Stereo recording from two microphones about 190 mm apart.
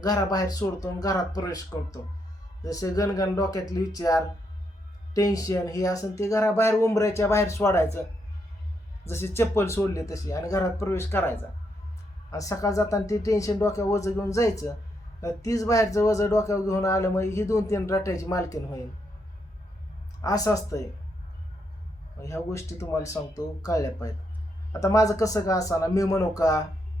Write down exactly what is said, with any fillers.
घराबाहेर सोडतो आणि घरात प्रवेश करतो. जसे गणगण डोक्यातले विचार, टेन्शन हे असं ते घराबाहेर उंबऱ्याच्या बाहेर सोडायचं, जशी चप्पल सोडली तशी, आणि घरात प्रवेश करायचा. आणि सकाळ जाताना ते टेन्शन डोक्यावर वजं घेऊन जायचं. तीच बाहेरचं वजं डोक्यावर घेऊन आलं मग ही दोन तीन रट्याची मालकीन होईल. असं असतंय. ह्या गोष्टी तुम्हाला सांगतो कळल्या पाहिजेत. आता माझं कसं का असा ना, मी म्हणू का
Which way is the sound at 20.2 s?
20° left (ahead or behind).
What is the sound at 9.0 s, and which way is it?
Speech, 15° left (ahead or behind).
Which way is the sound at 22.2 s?
15° left (ahead or behind).